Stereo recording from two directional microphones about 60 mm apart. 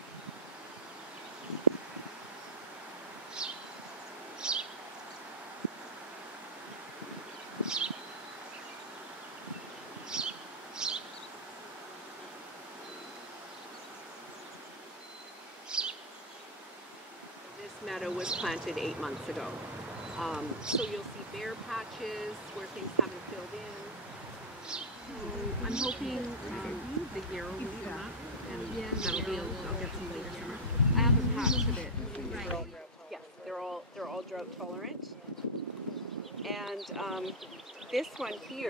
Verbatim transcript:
Meadow was planted eight months ago. Um, so you'll see bare patches where things haven't filled in. Um, I'm hoping um, the yarrow will come up, and yeah, that'll be a little, I'll get some later summer. I have a patch of it. Right. Yes, they're all, they're all drought tolerant. And um, this one here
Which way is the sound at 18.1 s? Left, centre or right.
Centre.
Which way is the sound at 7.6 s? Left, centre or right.
Centre.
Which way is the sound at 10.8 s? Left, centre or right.
Centre.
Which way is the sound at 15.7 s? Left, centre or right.
Centre.